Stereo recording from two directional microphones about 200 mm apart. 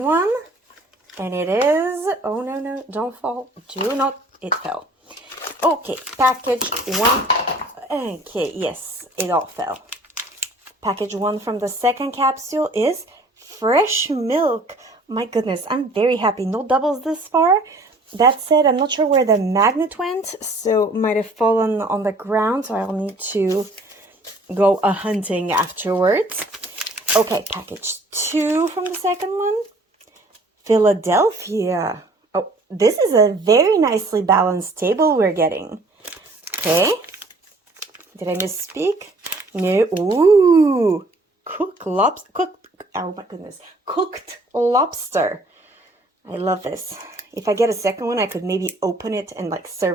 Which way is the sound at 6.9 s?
Centre (ahead or behind).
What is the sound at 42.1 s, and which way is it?
Speech, 40° right (ahead or behind).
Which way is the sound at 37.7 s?
10° right (ahead or behind).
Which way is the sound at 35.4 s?
15° right (ahead or behind).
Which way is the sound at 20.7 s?
15° left (ahead or behind).